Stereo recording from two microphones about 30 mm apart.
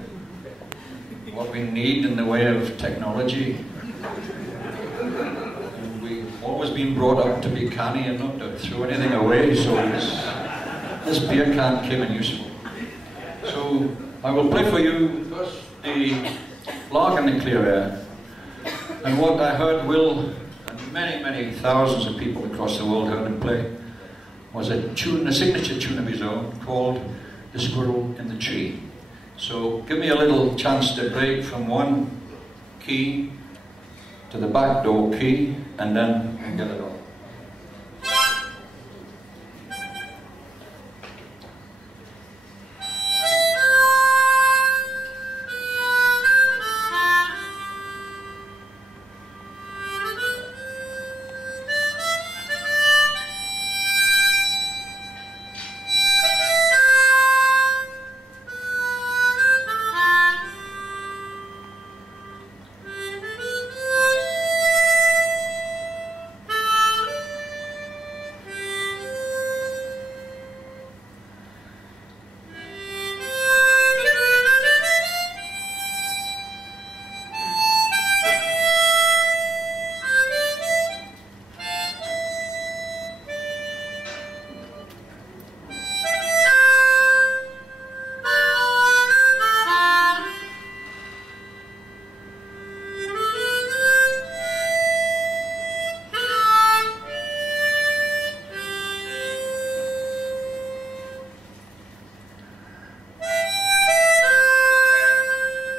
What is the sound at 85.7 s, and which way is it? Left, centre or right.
Harmonica, centre.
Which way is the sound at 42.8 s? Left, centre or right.
Centre.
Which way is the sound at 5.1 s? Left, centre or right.
Centre.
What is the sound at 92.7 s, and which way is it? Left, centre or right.
Harmonica, centre.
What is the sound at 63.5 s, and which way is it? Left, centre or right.
Harmonica, centre.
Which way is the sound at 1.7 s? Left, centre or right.
Centre.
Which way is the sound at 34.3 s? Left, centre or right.
Centre.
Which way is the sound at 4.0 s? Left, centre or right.
Centre.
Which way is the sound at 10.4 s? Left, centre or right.
Centre.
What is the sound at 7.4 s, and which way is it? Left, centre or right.
A man's voice, centre.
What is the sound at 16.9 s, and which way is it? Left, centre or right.
A man's voice, centre.